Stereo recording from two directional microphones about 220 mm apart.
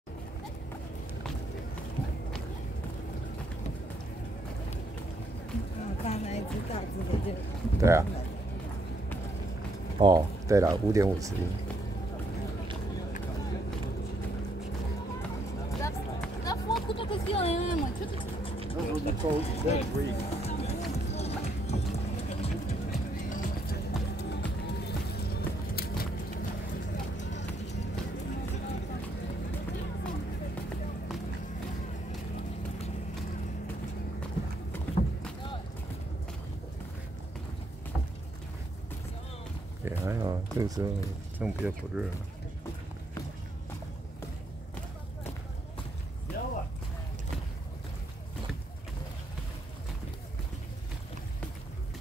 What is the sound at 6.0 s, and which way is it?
Music, 30° left (ahead or behind).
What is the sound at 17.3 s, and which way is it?
Music, 30° left (ahead or behind).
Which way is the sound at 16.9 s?
25° left (ahead or behind).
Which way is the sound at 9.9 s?
20° right (ahead or behind).